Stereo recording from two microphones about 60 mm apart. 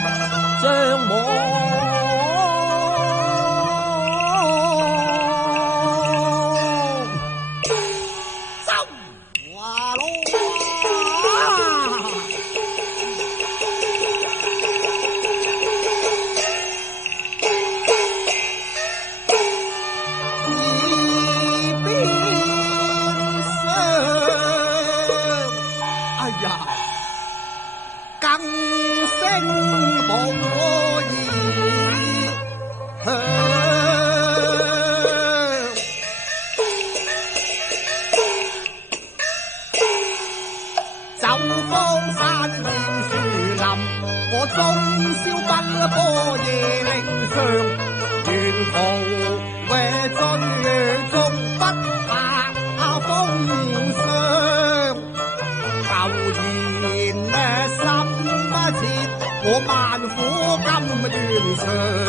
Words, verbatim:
相望。我萬苦甘願償。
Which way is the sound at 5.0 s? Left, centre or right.
Left.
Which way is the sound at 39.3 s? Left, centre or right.
Left.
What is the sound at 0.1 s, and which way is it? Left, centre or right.
Music, left.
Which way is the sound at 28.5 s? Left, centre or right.
Left.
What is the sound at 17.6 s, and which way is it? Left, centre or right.
Music, left.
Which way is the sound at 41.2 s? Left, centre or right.
Left.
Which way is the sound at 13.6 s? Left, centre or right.
Left.